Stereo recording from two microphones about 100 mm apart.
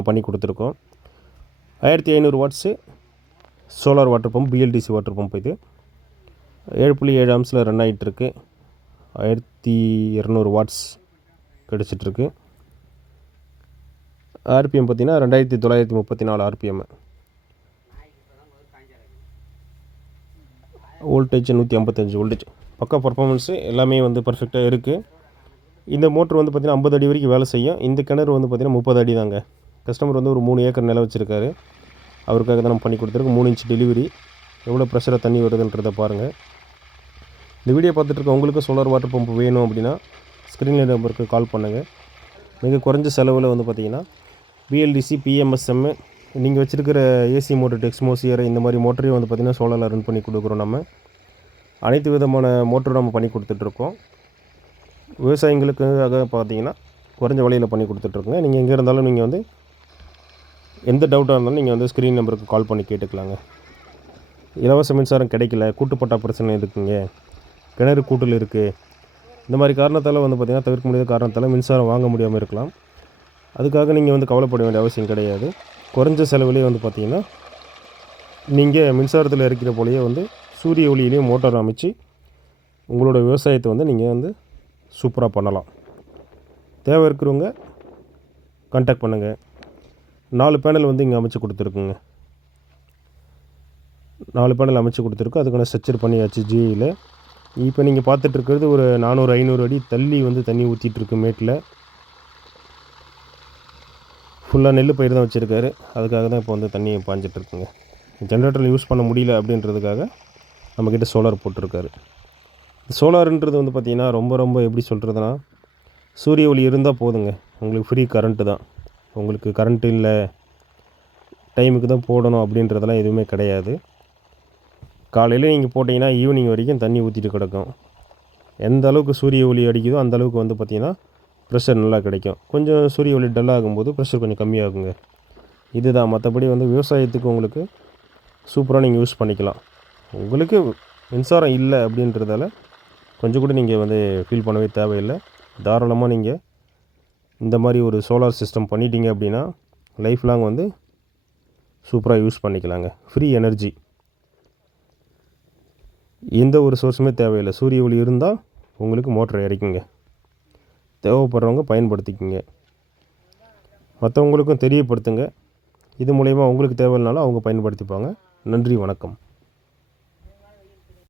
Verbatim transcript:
பண்ணி கொடுத்துருக்கோம். ஆயிரத்தி ஐநூறு watts solar water pump, BLDC water pump. இது ஏழு புள்ளி ஏழு ஆம்ஸில் ரன் ஆகிட்டுருக்கு. ஆயிரத்தி இரநூறு வாட்ஸ் கிடச்சிட்ருக்கு. ஆர்பிஎம் பார்த்திங்கன்னா ரெண்டாயிரத்தி தொள்ளாயிரத்தி முப்பத்தி நாலு ஆர்பிஎம். வோல்டேஜ் நூற்றி ஐம்பத்தஞ்சு வோல்டேஜ். பக்கா பர்ஃபார்மன்ஸு எல்லாமே வந்து பர்ஃபெக்டாக இருக்குது. இந்த மோட்ரு வந்து பார்த்திங்கன்னா ஐம்பது அடி வரைக்கும் வேலை செய்யும். இந்த கிணறு வந்து பார்த்திங்கன்னா முப்பது அடி தாங்க. கஸ்டமர் வந்து ஒரு மூணு ஏக்கர் நிலம் வச்சுருக்காரு. அவருக்காக தான் நம்ம பண்ணி கொடுத்துருக்கோம். மூணு இன்ச் டெலிவரி. எவ்வளோ ப்ரெஷராக தண்ணி வருதுன்றதை பாருங்கள். இந்த வீடியோ பார்த்துட்டு இருக்க உங்களுக்கு சோலார் வாட்டர் பம்ப் வேணும் அப்படின்னா ஸ்க்ரீனில் நம்பருக்கு கால் பண்ணுங்கள். மிக குறைஞ்ச செலவில் வந்து பார்த்திங்கன்னா பிஎல்டிசி, பிஎம்எஸ்எம், நீங்கள் வச்சுருக்கிற ஏசி மோட்டர், டெக்ஸ்மோசியர் இந்த மாதிரி மோட்டரையும் வந்து பார்த்திங்கன்னா சோலாரில் ரன் பண்ணி கொடுக்குறோம். நம்ம அனைத்து விதமான மோட்டரும் நம்ம பண்ணி கொடுத்துட்ருக்கோம். விவசாயிகளுக்காக பார்த்திங்கன்னா குறைஞ்ச விலையில் பண்ணி கொடுத்துட்ருக்கோங்க. நீங்கள் எங்கே இருந்தாலும் நீங்கள் வந்து எந்த டவுட்டாக இருந்தாலும் நீங்கள் வந்து ஸ்க்ரீன் நம்பருக்கு கால் பண்ணி கேட்டுக்கலாங்க. இலவச மின்சாரம் கிடைக்கல, கூட்டுப்பட்டா பிரச்சனை இருக்குங்க, கிணறு கூட்டில் இருக்குது, இந்த மாதிரி காரணத்தால் வந்து பார்த்திங்கன்னா தவிர்க்க முடியாத காரணத்தால் மின்சாரம் வாங்க முடியாமல் இருக்கலாம். அதுக்காக நீங்கள் வந்து கவலைப்பட வேண்டிய அவசியம் கிடையாது. குறைஞ்ச செலவுலேயே வந்து பார்த்திங்கன்னா நீங்கள் மின்சாரத்தில் இருக்கிற போலேயே வந்து சூரிய ஒளியிலேயே மோட்டார் அமைச்சு உங்களோட விவசாயத்தை வந்து நீங்கள் வந்து சூப்பராக பண்ணலாம். தேவை இருக்கிறவங்க கான்டாக்ட் பண்ணுங்கள். நாலு பேனல் வந்து இங்கே அமைச்சு கொடுத்துருக்குங்க. நாலு பேனல் அமைச்சு கொடுத்துருக்கு. அதுக்கான ஸ்ட்ரக்சர் பண்ணியாச்சு ஜியில். இப்போ நீங்கள் பார்த்துட்ருக்கிறது ஒரு நானூறு ஐநூறு அடி தள்ளி வந்து தண்ணி ஊற்றிட்டுருக்கு மேட்டில். ஃபுல்லாக நெல் பயிர் தான் வச்சுருக்காரு. அதுக்காக தான் இப்போ வந்து தண்ணி பாஞ்சிட்ருக்குங்க. ஜென்ரேட்டரில் யூஸ் பண்ண முடியல அப்படின்றதுக்காக நம்மக்கிட்ட சோலார் போட்டிருக்காரு. சோலாருன்றது வந்து பார்த்திங்கன்னா ரொம்ப ரொம்ப எப்படி சொல்கிறதுனா, சூரிய ஒளி இருந்தால் போதுங்க, உங்களுக்கு ஃப்ரீ கரண்ட்டு தான். உங்களுக்கு கரண்ட்டு இல்லை, டைமுக்கு தான் போடணும் அப்படின்றதெல்லாம் எதுவுமே கிடையாது. காலையில் நீங்கள் போட்டிங்கன்னா ஈவினிங் வரைக்கும் தண்ணி ஊற்றிட்டு கிடக்கும். எந்த அளவுக்கு சூரிய ஒளி அடிக்குதோ அந்த அளவுக்கு வந்து பார்த்திங்கன்னா ப்ரெஷர் நல்லா கிடைக்கும். கொஞ்சம் சூரிய ஒளி டல் ஆகும்போது ப்ரெஷர் கொஞ்சம் கம்மியாகுங்க. இதுதான். மற்றபடி வந்து விவசாயத்துக்கு உங்களுக்கு சூப்பராக நீங்கள் யூஸ் பண்ணிக்கலாம். உங்களுக்கு மின்சாரம் இல்லை அப்படின்றதால கொஞ்சம் கூட நீங்கள் வந்து ஃபீல் பண்ணவே தேவையில்லை. தாராளமாக நீங்கள் இந்த மாதிரி ஒரு சோலார் சிஸ்டம் பண்ணிட்டீங்க அப்படின்னா லைஃப் லாங் வந்து சூப்பராக யூஸ் பண்ணிக்கலாங்க. ஃப்ரீ எனர்ஜி, எந்த ஒரு சோர்ஸுமே தேவையில்லை. சூரிய ஒளி இருந்தால் உங்களுக்கு மோட்டரை இறக்குங்க. தேவைப்படுறவங்க பயன்படுத்திக்கிங்க. மற்றவங்களுக்கும் தெரியப்படுத்துங்க. இது மூலயமா உங்களுக்கு தேவையில்லைனாலும் அவங்க பயன்படுத்திப்பாங்க. நன்றி, வணக்கம்.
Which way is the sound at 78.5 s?
40° right (ahead or behind).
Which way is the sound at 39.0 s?
15° right (ahead or behind).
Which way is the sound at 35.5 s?
20° right (ahead or behind).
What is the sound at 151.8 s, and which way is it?
Speech, 35° right (ahead or behind).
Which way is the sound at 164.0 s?
40° right (ahead or behind).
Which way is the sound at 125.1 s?
35° right (ahead or behind).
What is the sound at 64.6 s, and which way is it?
Speech, 35° right (ahead or behind).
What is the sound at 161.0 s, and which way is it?
Speech, 35° right (ahead or behind).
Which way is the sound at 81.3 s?
50° right (ahead or behind).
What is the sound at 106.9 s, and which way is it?
Speech, 40° right (ahead or behind).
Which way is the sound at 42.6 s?
40° right (ahead or behind).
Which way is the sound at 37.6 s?
35° right (ahead or behind).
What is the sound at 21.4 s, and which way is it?
Speech, 40° right (ahead or behind).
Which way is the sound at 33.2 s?
30° right (ahead or behind).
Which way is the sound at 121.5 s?
35° right (ahead or behind).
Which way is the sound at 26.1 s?
40° right (ahead or behind).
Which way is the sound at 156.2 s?
35° right (ahead or behind).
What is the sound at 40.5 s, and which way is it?
Speech, 40° right (ahead or behind).